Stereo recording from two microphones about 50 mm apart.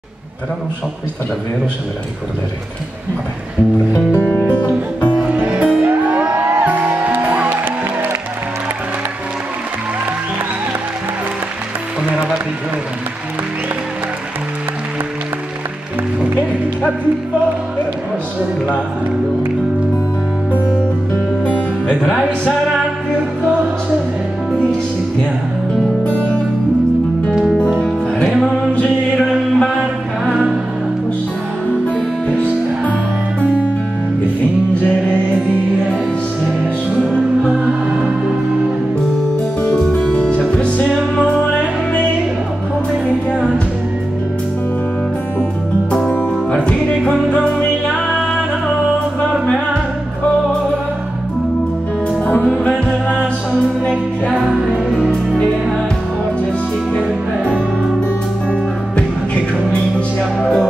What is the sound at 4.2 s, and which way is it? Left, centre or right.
Music, left.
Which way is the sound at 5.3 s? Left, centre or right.
Right.